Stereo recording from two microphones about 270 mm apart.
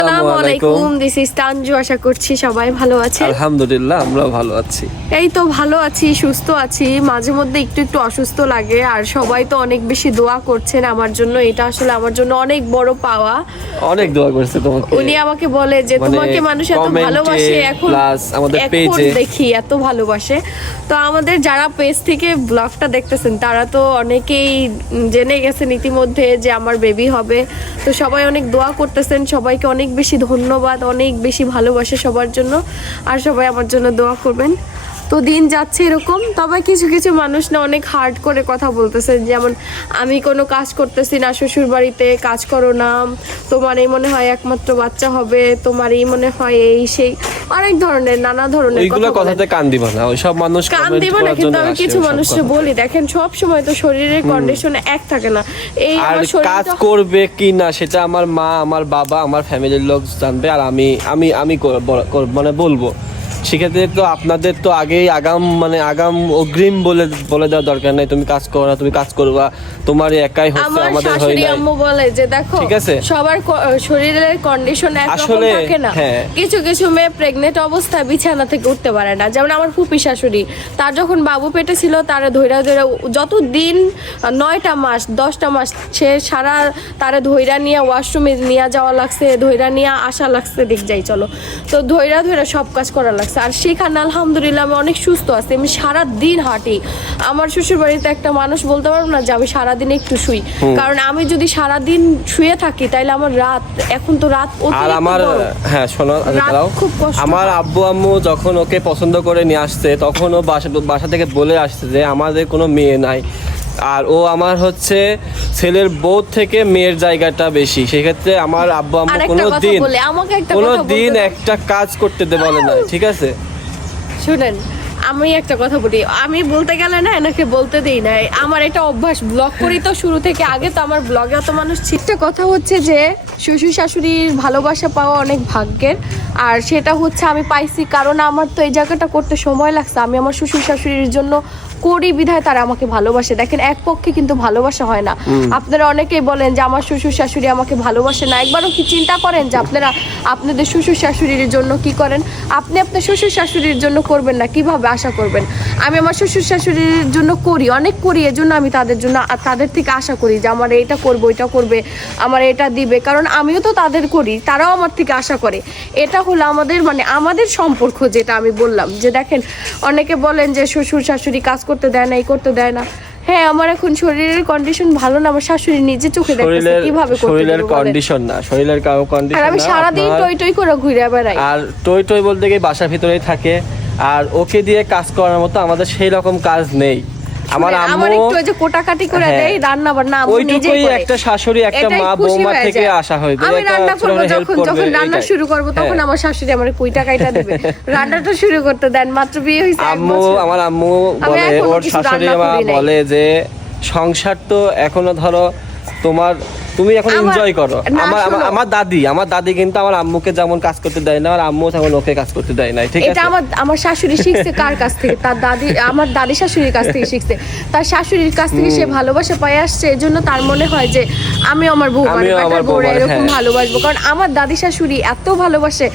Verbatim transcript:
আসসালামু আলাইকুম, this is Tanju. আশা করছি সবাই ভালো আছে। আলহামদুলিল্লাহ আমরাও ভালো আছি। এই তো ভালো আছি, সুস্থ আছি। মাঝে মধ্যে একটু একটু অসুস্থ লাগে, আর সবাই তো অনেক বেশি দোয়া করছেন আমার জন্য। এটা আসলে আমার জন্য অনেক বড় পাওয়া। অনেক দোয়া করছে তোমাকে। উনি আমাকে বলে যে তোমাকে মানুষ এত ভালোবাসে, এখন প্লাস আমাদের পেজে দেখি এত ভালোবাসে। তো আমাদের যারা পেজ থেকে ব্লগটা দেখতেছেন তারা তো অনেকেই জেনে গেছেন ইতিমধ্যে যে আমার বেবি হবে। তো সবাই অনেক দোয়া করতেছেন, সবাইকে অনেক বেশি ধন্যবাদ, অনেক বেশি ভালোবাসে সবার জন্য। আর সবাই আমার জন্য দোয়া করবেন। তো দিন যাচ্ছে এরকম। তবে কিছু কিছু মানুষ না অনেক হার্ড করে কথা বলতেছে, যেমন আমি কোনো কাজ করতেছি না, শ্বশুর বাড়িতে কাজ করো না, তোমার এই মনে হয় একমাত্র বাচ্চা হবে, তোমার এই মনে হয় এই সেই, অনেক ধরনের নানা ধরনের কথাতে কান দিবা না। ওইসব মানুষ কান দিবা না, কিন্তু আমি কিছু মানুষকে বলি দেখেন সব সময় তো শরীরের কন্ডিশন এক থাকে না। এই আমার শরীর কাজ করবে কি না সেটা আমার মা, আমার বাবা, আমার ফ্যামিলির লোক জানবে, আর আমি আমি আমি মানে বলবো। সেক্ষেত্রে তো আপনাদের তো আগেই আগাম মানে আগাম অগ্রিম বলে বলে দেওয়ার দরকার নাই, তুমি কাজ করো না, তুমি কাজ করবা, তোমার একাই হচ্ছে, আমাদের হয় না। আম্মু বলে যে দেখো ঠিক আছে, সবার শরীরের কন্ডিশন এক রকম থাকে না। কিছু কিছু মেয়ে প্রেগন্যান্ট অবস্থায় বিছানা থেকে উঠতে পারে না, যেমন আমার ফুপি শাশুড়ি, তার যখন বাবু পেটে ছিল তারে ধইরা ধইরা যত দিন নয়টা মাস দশটা মাস সে সারা তারে ধইরা নিয়ে ওয়াশরুমে নিয়ে যাওয়া লাগছে, ধইরা নিয়ে আসা লাগছে, দেখ যাই চলো, তো ধইরা ধইরা সব কাজ করা লাগছে। আর সেখানে আলহামদুলিল্লাহ আমি অনেক সুস্থ আছি। আমি সারাদিন হাঁটি। আমার শ্বশুর বাড়িতে একটা মানুষ বলতে পারবো না যে আমি সারাদিন একটু শুই, কারণ আমি যদি সারাদিন শুয়ে থাকি তাহলে আমার রাত, এখন তো রাত আর আমার হ্যাঁ শোনো, খুব কষ্ট। আমার আব্বু আম্মু যখন ওকে পছন্দ করে নিয়ে আসছে তখন ও বাসা বাসা থেকে বলে আসছে যে আমাদের কোনো মেয়ে নাই, আর ও আমার হচ্ছে ছেলের বউ থেকে মেয়ের জায়গাটা বেশি। সেক্ষেত্রে আমার আব্বু আম্মু কোনো দিন কোনো দিন একটা কাজ করতে দে বলে না, ঠিক আছে? শুনেন আমি একটা কথা বলি, আমি বলতে গেলে না এনাকে বলতে দেই না, আমার এটা অভ্যাস। ব্লগ করি তো শুরু থেকে, আগে তো আমার ব্লগে অত মানুষ ছিল। একটা কথা হচ্ছে যে শ্বশুর শাশুড়ির ভালোবাসা পাওয়া অনেক ভাগ্যের, আর সেটা হচ্ছে আমি পাইছি, কারণ আমার তো এই জায়গাটা করতে সময় লাগছে। আমি আমার শ্বশুর শাশুড়ির জন্য করি বিধায় তারা আমাকে ভালোবাসে। দেখেন এক পক্ষে কিন্তু ভালোবাসা হয় না। আপনারা অনেকেই বলেন যে আমার শ্বশুর শাশুড়ি আমাকে ভালোবাসে না। একবারও কি চিন্তা করেন যে আপনারা আপনাদের শ্বশুর শাশুড়ির জন্য কি করেন? আপনি আপনার শ্বশুর শাশুড়ির জন্য করবেন না, কিভাবে আশা করবেন? আমি আমার শ্বশুর শাশুড়ির জন্য করি, অনেক করি, এজন্য আমি তাদের জন্য তাদের থেকে আশা করি যে আমার এইটা করবো, ওইটা করবে, আমার এটা দিবে, কারণ আমিও তো তাদের করি, তারাও আমার থেকে আশা করে। এটা হলো আমাদের মানে আমাদের সম্পর্ক, যেটা আমি বললাম। যে দেখেন অনেকে বলেন যে শ্বশুর শাশুড়ি কাজ করতে দেয় না, এই করতে দেয় না। হ্যাঁ আমার এখন শরীরের কন্ডিশন ভালো না, আমার শাশুড়ি নিজে চোখে দেখতেছে কিভাবে করতে, শরীরের কন্ডিশন না, শরীরের কারো কন্ডিশন না। আর আমি সারা দিন টই টই করে ঘুরে বেড়াই, আর টই টই বলতে গিয়ে বাসার ভিতরেই থাকে, আর ওকে দিয়ে কাজ করার মতো আমাদের সেই রকম কাজ নেই। আমার আম্মু একটু ওই যে কোটাকাটি করে দেয়, রান্না বান্না আম্মু নিজেই করে। একটা শাশুড়ি একটা মা বৌমা থেকে আশা হয়। আমি রান্না করব, যখন যখন রান্না শুরু করব তখন আমার শাশুড়ি আমারে কইটা কাইটা দিবে, রান্নাটা শুরু করতে দেন, মাত্র বিয়ে হইছে এক বছর। আম্মু আমার আম্মু বলে, ওর শাশুড়ি মা বলে যে সংসার তো এখনো ধরো তোমার, তুমি এখন এনজয় করো। আমার আমার দাদি আমার দাদি কিন্তু আমার আম্মুকে যেমন কাজ করতে দেয় না, আর আম্মু তেমন ওকে কাজ করতে দেয় না, ঠিক আছে? এটা আমার আমার শাশুড়ি শিখছে কার কাছ থেকে? তার দাদি, আমার দাদি শাশুড়ির কাছ থেকে শিখছে। তার শাশুড়ির কাছ থেকে সে ভালোবাসা পায় আসছে, এজন্য তার মনে হয় যে আমি আমার বউ মানে বেটার বউ এরকম ভালোবাসবো, কারণ আমার দাদি শাশুড়ি এত ভালোবাসে।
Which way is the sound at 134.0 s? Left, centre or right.
Centre.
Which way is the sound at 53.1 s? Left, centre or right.
Left.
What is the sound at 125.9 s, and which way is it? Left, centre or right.
Speech, centre.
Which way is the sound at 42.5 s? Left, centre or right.
Left.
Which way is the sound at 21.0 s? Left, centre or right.
Centre.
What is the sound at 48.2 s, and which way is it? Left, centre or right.
Speech, left.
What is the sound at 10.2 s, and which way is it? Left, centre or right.
Speech, centre.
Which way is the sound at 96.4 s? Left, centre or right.
Left.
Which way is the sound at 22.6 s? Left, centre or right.
Centre.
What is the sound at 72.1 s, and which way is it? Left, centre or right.
Speech, left.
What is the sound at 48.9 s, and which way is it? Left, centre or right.
Speech, centre.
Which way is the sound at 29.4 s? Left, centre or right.
Centre.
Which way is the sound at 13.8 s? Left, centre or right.
Centre.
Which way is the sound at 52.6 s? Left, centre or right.
Left.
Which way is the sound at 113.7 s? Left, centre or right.
Centre.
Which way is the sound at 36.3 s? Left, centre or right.
Centre.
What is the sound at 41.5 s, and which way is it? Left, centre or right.
Speech, centre.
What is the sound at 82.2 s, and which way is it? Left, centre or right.
A woman's voice, centre.